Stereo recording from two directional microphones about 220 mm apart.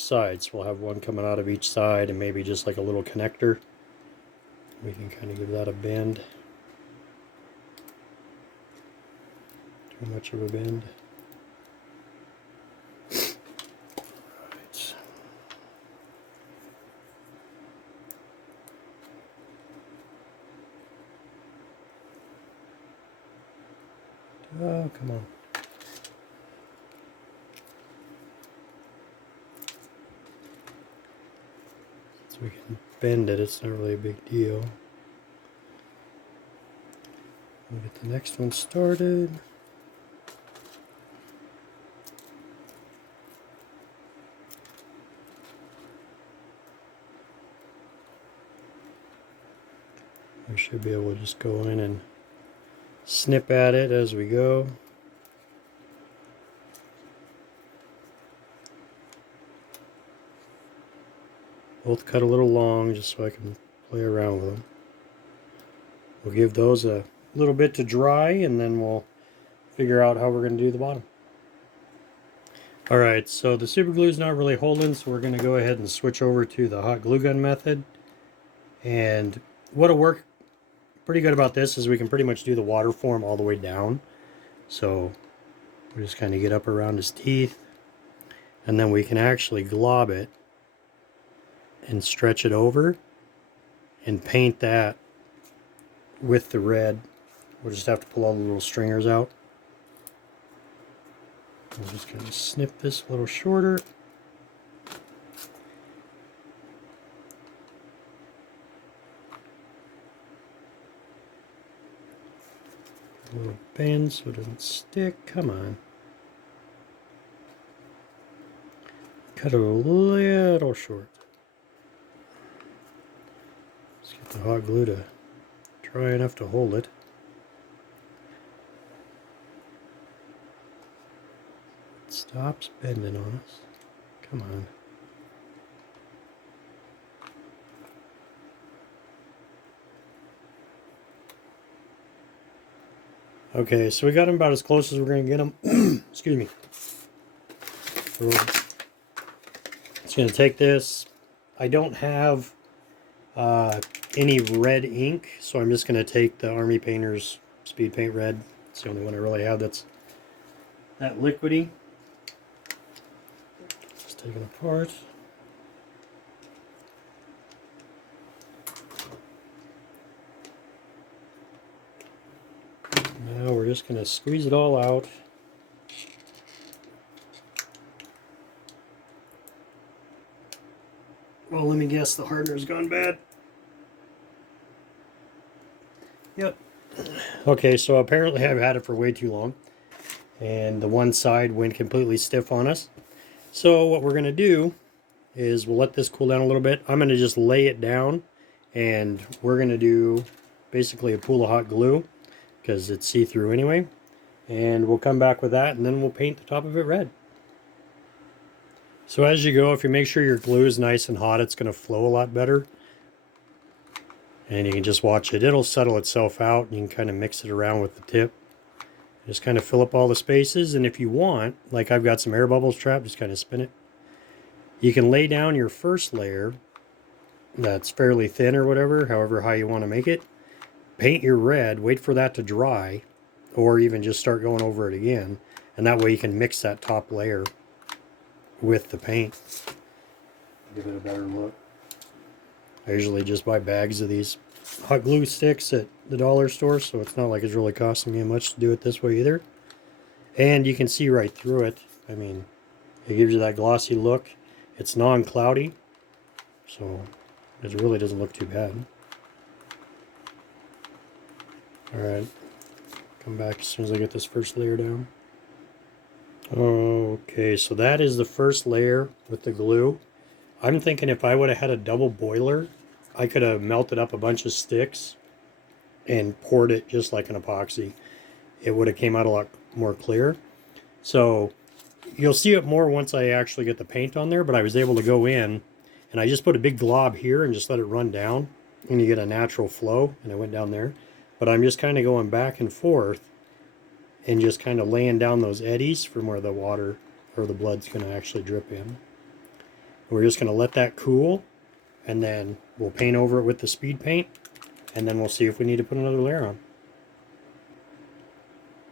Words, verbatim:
sides. We'll have one coming out of each side and maybe just like a little connector. We can kind of give that a bend. Too much of a bend. Right. Oh, come on. We can bend it, it's not really a big deal. We'll get the next one started. We should be able to just go in and snip at it as we go. Both cut a little long just so I can play around with them. We'll give those a little bit to dry and then we'll figure out how we're going to do the bottom. Alright, so the super glue is not really holding, so we're going to go ahead and switch over to the hot glue gun method. And what'll work pretty good about this is we can pretty much do the water form all the way down. So we just kind of get up around his teeth and then we can actually glob it and stretch it over and paint that with the red. We'll just have to pull all the little stringers out. I'm just going to snip this a little shorter. A little bend so it doesn't stick. Come on. Cut it a little short. The hot glue to dry enough to hold it. It stops bending on us. Come on. Okay, so we got them about as close as we're going to get them. Excuse me. So it's going to take this. I don't have uh, any red ink, so I'm just going to take the Army Painter's Speed Paint Red. It's the only one I really have that's that liquidy. Just take it apart. Now we're just going to squeeze it all out. Well, let me guess, the hardener's gone bad. Yep. Okay, so apparently I've had it for way too long, and the one side went completely stiff on us. So what we're going to do is we'll let this cool down a little bit. I'm going to just lay it down, and we're going to do basically a pool of hot glue because it's see-through anyway. And we'll come back with that, and then we'll paint the top of it red. So as you go, if you make sure your glue is nice and hot, it's going to flow a lot better. And you can just watch it. It'll settle itself out, and you can kind of mix it around with the tip. Just kind of fill up all the spaces, and if you want, like I've got some air bubbles trapped, just kind of spin it. You can lay down your first layer that's fairly thin or whatever, however high you want to make it. Paint your red, wait for that to dry, or even just start going over it again, and that way you can mix that top layer with the paint. Give it a better look. I usually just buy bags of these hot glue sticks at the dollar store, so it's not like it's really costing me much to do it this way either. And you can see right through it. I mean, it gives you that glossy look. It's non-cloudy, so it really doesn't look too bad. Alright, come back as soon as I get this first layer down. Okay, so that is the first layer with the glue. I'm thinking if I would have had a double boiler, I could have melted up a bunch of sticks and poured it just like an epoxy. It would have came out a lot more clear. So you'll see it more once I actually get the paint on there, but I was able to go in and I just put a big glob here and just let it run down, and you get a natural flow, and I went down there. But I'm just kind of going back and forth and just kind of laying down those eddies from where the water or the blood's going to actually drip in. We're just going to let that cool, and then we'll paint over it with the speed paint, and then we'll see if we need to put another layer on.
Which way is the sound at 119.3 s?
45° left (ahead or behind).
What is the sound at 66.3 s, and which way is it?
Speech, 40° left (ahead or behind).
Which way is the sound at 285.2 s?
35° left (ahead or behind).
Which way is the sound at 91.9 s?
40° left (ahead or behind).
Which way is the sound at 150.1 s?
45° left (ahead or behind).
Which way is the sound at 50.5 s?
35° left (ahead or behind).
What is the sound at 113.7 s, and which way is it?
Speech, 50° left (ahead or behind).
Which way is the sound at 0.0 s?
25° left (ahead or behind).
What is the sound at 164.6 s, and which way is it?
Speech, 45° left (ahead or behind).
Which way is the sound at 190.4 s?
45° left (ahead or behind).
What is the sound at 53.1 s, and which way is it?
Speech, 40° left (ahead or behind).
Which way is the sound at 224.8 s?
40° left (ahead or behind).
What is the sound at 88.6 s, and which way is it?
Speech, 40° left (ahead or behind).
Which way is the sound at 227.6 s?
45° left (ahead or behind).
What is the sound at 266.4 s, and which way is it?
Speech, 30° left (ahead or behind).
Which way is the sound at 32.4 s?
35° left (ahead or behind).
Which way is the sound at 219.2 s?
40° left (ahead or behind).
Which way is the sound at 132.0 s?
45° left (ahead or behind).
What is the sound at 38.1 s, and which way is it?
Speech, 40° left (ahead or behind).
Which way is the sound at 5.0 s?
30° left (ahead or behind).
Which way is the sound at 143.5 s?
35° left (ahead or behind).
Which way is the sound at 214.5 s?
35° left (ahead or behind).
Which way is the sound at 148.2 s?
45° left (ahead or behind).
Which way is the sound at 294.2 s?
35° left (ahead or behind).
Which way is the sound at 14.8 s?
45° left (ahead or behind).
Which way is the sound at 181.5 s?
45° left (ahead or behind).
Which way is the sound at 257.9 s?
35° left (ahead or behind).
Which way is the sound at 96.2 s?
45° left (ahead or behind).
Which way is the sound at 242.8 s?
40° left (ahead or behind).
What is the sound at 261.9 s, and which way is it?
Speech, 35° left (ahead or behind).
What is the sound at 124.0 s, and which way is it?
Speech, 45° left (ahead or behind).